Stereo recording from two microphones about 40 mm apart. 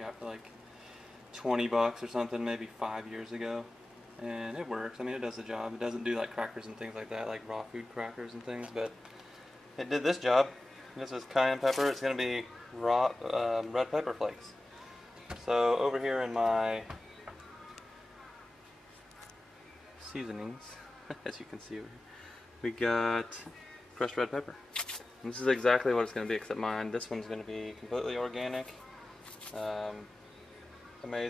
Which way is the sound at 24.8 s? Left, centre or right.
Centre.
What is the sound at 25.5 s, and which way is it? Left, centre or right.
Speech, centre.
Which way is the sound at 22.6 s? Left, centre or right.
Centre.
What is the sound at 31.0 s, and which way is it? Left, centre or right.
Speech, centre.